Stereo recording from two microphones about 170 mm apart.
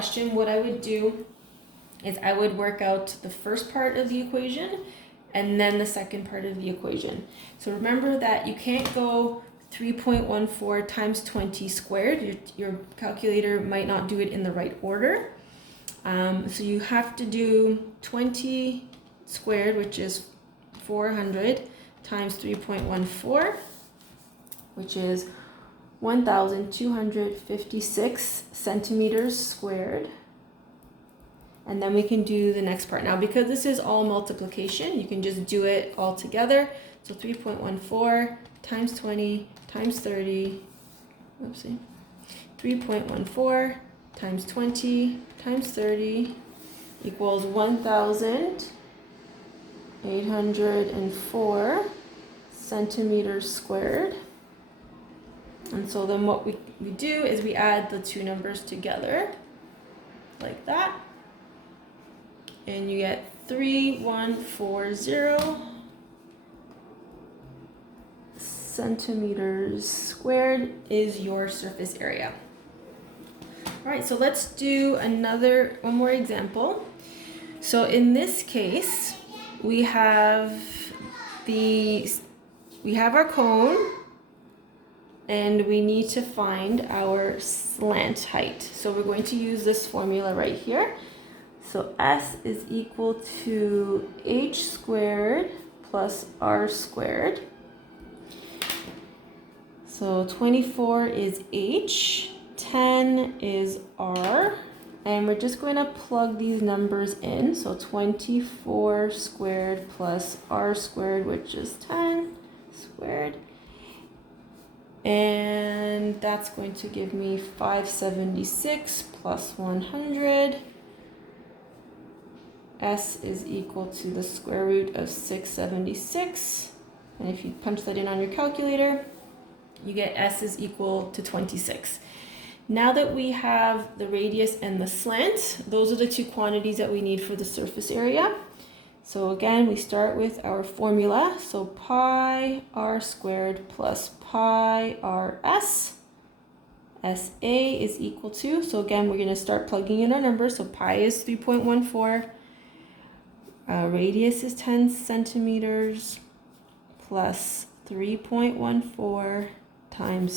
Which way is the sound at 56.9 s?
55° right (ahead or behind).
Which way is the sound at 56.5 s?
45° right (ahead or behind).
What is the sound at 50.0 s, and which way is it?
A woman's voice, 20° right (ahead or behind).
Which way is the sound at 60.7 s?
45° right (ahead or behind).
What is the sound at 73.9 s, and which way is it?
A woman's voice, 55° right (ahead or behind).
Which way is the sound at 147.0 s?
35° right (ahead or behind).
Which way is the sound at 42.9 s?
55° right (ahead or behind).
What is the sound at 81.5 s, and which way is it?
A woman's voice, 60° right (ahead or behind).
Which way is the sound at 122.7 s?
30° right (ahead or behind).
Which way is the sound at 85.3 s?
55° right (ahead or behind).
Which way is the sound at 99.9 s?
30° right (ahead or behind).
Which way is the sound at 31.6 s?
25° right (ahead or behind).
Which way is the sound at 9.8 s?
55° right (ahead or behind).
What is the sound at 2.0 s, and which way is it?
A woman's voice, 55° right (ahead or behind).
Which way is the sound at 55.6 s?
20° right (ahead or behind).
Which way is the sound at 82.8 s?
60° right (ahead or behind).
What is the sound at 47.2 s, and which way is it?
A woman's voice, 40° right (ahead or behind).